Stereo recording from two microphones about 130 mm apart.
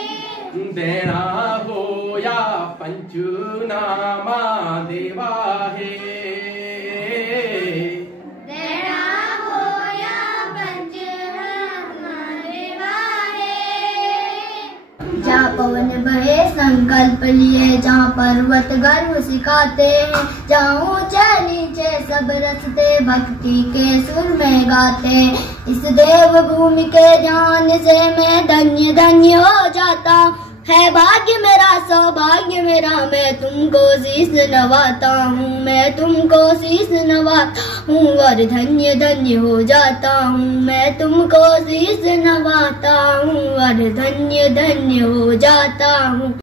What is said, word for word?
देना हो या पंचनामा देवा है, देना हो या पंचनामा देवा है। जहाँ पवन बहे संकल्प लिए, जहाँ पर्वत गर्व सिखाते हैं, जहाँ ऊंचे नीचे सब रचते भक्ति के सुर में गाते। इस देव भूमि के जान से मैं धन्य धन्य हो जाता, है भाग्य मेरा सौभाग्य मेरा, मैं तुमको शीश नवाता हूँ, मैं तुमको शीश नवाता हूँ और धन्य धन्य हो जाता हूँ, मैं तुमको शीश नवाता हूँ और धन्य धन्य हो जाता हूँ।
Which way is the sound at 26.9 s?
15° left (ahead or behind).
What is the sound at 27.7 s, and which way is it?
A woman's voice, 40° left (ahead or behind).